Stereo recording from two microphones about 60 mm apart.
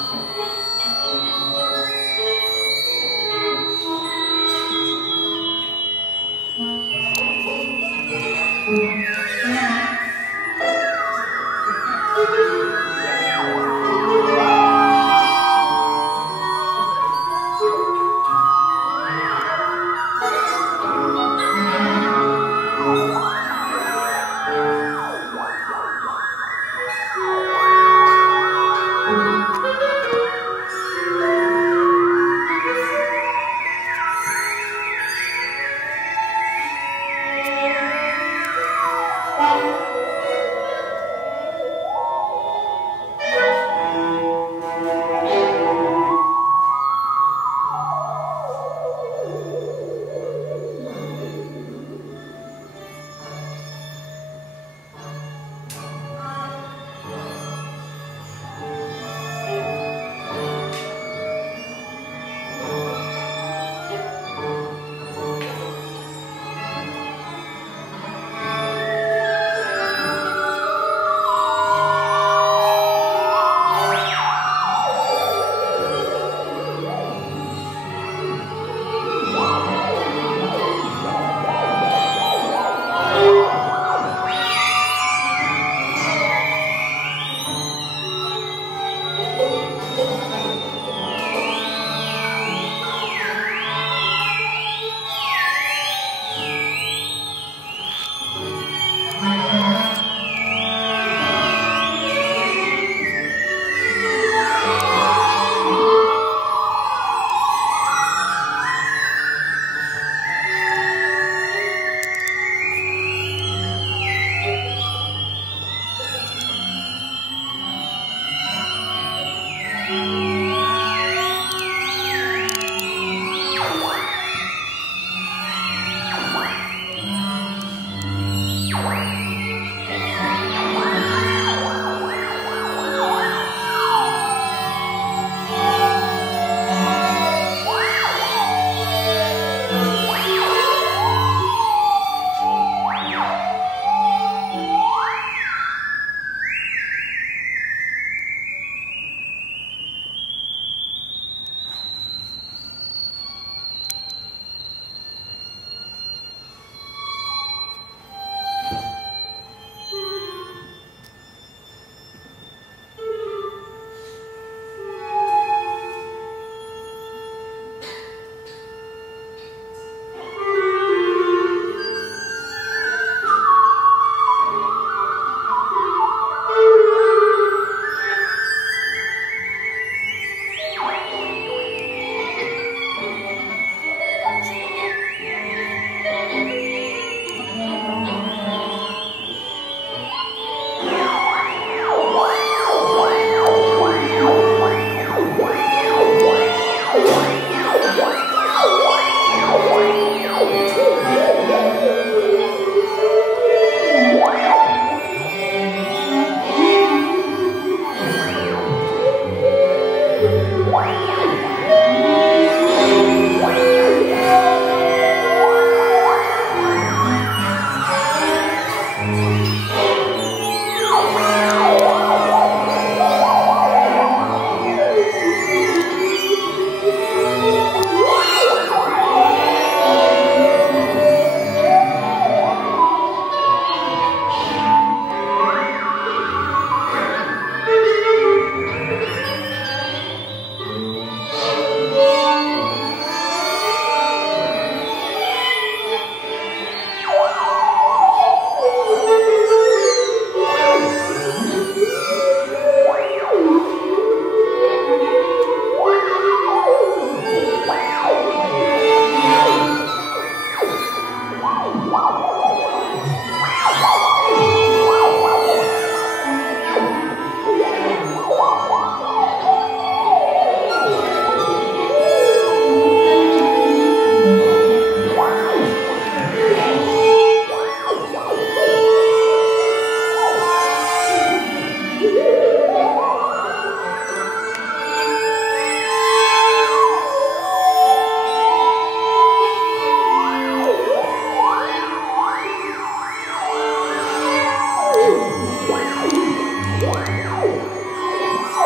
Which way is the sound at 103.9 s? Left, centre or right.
Centre.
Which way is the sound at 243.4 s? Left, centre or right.
Centre.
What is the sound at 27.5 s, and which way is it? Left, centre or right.
Emergency vehicle, right.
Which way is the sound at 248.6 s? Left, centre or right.
Centre.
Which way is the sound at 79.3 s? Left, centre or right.
Centre.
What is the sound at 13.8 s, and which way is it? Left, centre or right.
Music, centre.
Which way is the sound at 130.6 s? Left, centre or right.
Right.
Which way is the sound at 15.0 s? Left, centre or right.
Centre.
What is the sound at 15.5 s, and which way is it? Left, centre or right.
Music, centre.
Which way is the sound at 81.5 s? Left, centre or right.
Centre.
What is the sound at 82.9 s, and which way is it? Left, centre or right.
Music, centre.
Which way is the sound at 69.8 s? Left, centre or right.
Centre.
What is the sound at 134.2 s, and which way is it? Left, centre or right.
Emergency vehicle, centre.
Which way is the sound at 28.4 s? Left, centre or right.
Right.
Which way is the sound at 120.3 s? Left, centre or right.
Right.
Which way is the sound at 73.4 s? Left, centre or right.
Centre.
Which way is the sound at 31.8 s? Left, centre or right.
Centre.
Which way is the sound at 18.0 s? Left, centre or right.
Centre.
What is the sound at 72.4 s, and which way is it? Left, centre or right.
Music, left.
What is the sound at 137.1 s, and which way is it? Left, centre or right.
Music, right.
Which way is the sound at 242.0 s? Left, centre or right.
Centre.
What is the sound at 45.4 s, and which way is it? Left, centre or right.
Music, centre.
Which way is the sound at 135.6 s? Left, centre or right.
Centre.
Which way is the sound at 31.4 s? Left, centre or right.
Centre.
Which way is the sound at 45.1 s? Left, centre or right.
Centre.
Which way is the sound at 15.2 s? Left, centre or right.
Left.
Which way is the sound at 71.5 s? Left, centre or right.
Centre.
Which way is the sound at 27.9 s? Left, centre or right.
Right.